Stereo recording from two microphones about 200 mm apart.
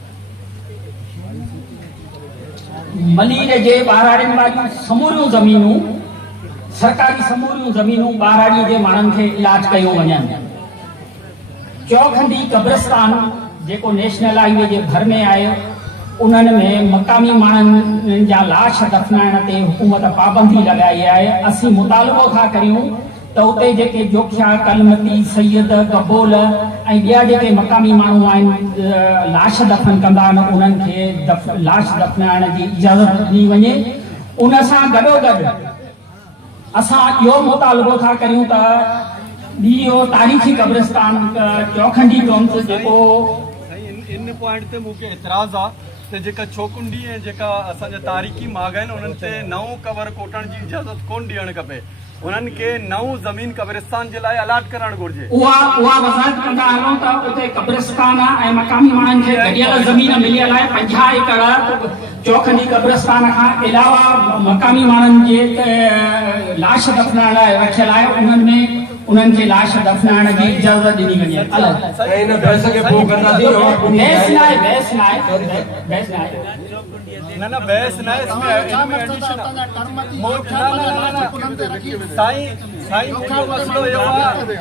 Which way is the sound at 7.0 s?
55° left (ahead or behind).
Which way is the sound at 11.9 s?
45° left (ahead or behind).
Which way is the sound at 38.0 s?
55° left (ahead or behind).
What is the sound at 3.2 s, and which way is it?
A man's voice, 55° left (ahead or behind).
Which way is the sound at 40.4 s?
55° left (ahead or behind).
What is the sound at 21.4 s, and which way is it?
A man's voice, 50° left (ahead or behind).